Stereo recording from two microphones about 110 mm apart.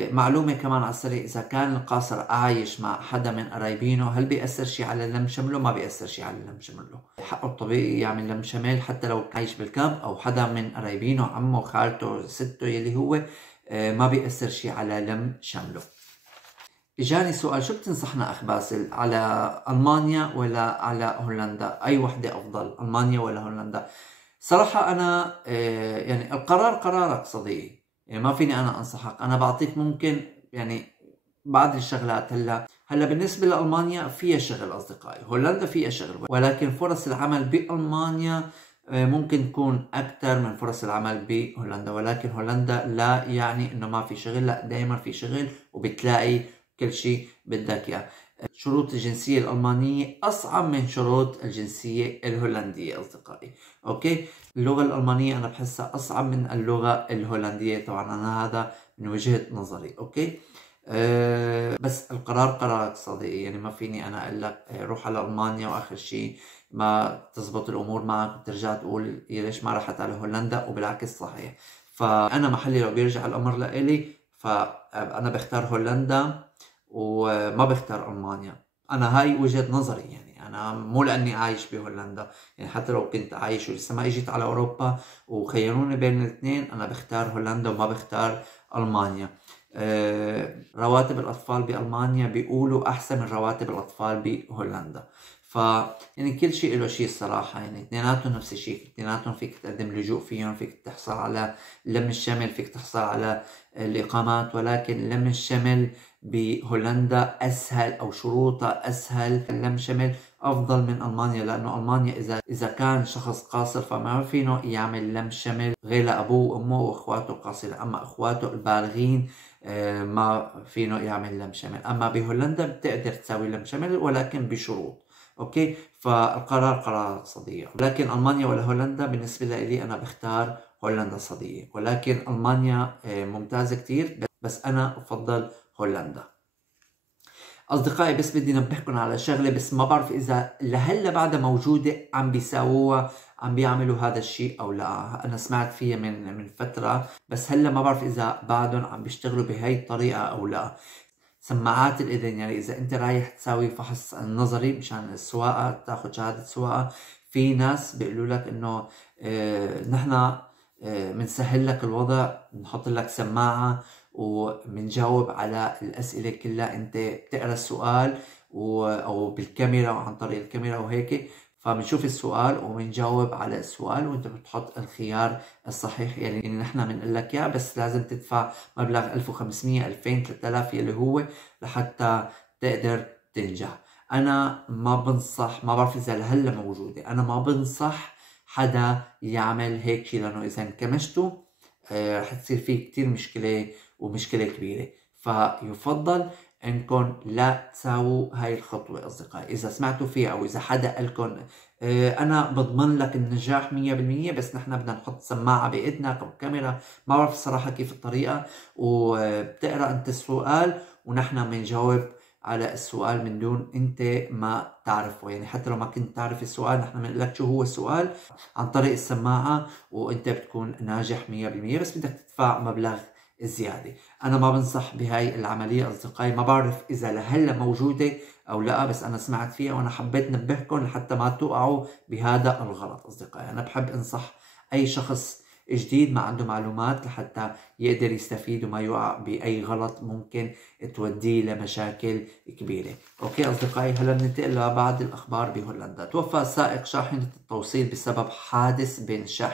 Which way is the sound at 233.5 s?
10° right (ahead or behind).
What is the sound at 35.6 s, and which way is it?
Speech, 5° right (ahead or behind).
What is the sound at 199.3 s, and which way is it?
Speech, 10° right (ahead or behind).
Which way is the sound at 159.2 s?
10° right (ahead or behind).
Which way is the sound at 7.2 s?
10° right (ahead or behind).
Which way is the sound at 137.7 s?
10° right (ahead or behind).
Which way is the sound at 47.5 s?
10° right (ahead or behind).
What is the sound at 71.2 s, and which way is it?
Speech, 20° right (ahead or behind).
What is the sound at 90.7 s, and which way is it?
Speech, 10° right (ahead or behind).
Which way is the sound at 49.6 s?
15° right (ahead or behind).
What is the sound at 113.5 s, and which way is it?
Speech, 10° right (ahead or behind).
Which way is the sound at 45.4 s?
10° right (ahead or behind).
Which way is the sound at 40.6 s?
10° right (ahead or behind).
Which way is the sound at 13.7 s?
15° right (ahead or behind).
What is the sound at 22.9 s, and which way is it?
Speech, 10° right (ahead or behind).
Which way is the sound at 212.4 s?
10° right (ahead or behind).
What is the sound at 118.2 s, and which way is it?
Speech, 15° right (ahead or behind).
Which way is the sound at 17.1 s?
Centre (ahead or behind).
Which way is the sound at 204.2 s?
10° right (ahead or behind).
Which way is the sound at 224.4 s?
5° right (ahead or behind).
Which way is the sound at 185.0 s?
15° right (ahead or behind).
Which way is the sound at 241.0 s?
10° right (ahead or behind).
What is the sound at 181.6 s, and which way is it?
Speech, 15° right (ahead or behind).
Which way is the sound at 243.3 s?
5° right (ahead or behind).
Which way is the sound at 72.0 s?
5° right (ahead or behind).